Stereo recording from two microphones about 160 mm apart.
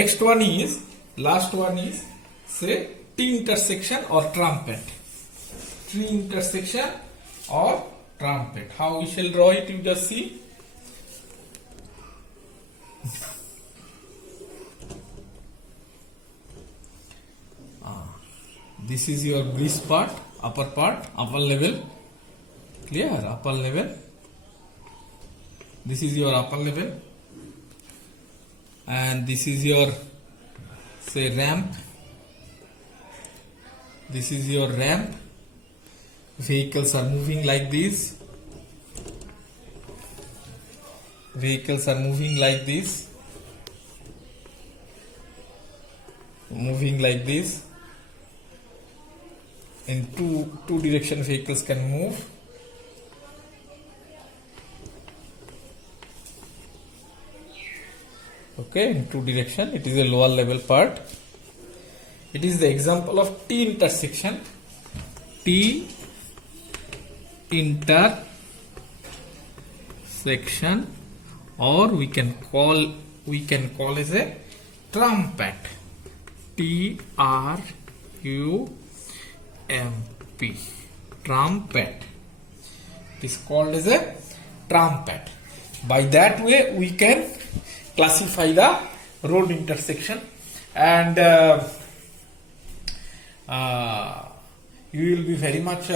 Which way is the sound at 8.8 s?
70° left (ahead or behind).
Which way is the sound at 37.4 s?
70° left (ahead or behind).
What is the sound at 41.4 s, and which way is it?
A man's voice, 85° left.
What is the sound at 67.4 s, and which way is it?
Speech, 70° left (ahead or behind).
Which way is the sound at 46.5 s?
55° left (ahead or behind).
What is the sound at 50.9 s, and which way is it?
Speech, 80° left.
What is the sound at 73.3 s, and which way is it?
Speech, 65° left (ahead or behind).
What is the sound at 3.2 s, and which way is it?
Speech, 60° left (ahead or behind).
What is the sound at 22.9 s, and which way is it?
Speech, 55° left (ahead or behind).